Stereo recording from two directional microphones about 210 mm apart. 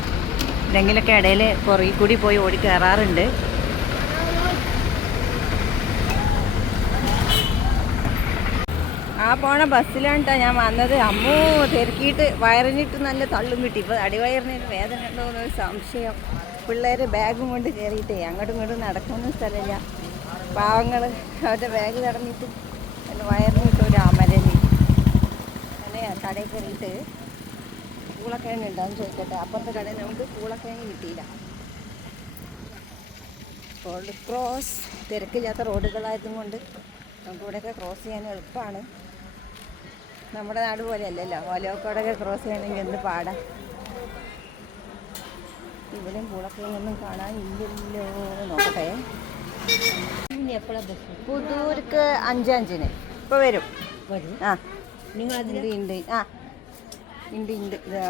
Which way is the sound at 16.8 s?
10° right (ahead or behind).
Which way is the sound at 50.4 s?
30° left (ahead or behind).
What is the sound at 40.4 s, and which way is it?
Speech, 15° right (ahead or behind).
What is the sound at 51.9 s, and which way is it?
Speech, 5° left (ahead or behind).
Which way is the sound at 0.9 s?
10° left (ahead or behind).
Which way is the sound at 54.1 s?
40° left (ahead or behind).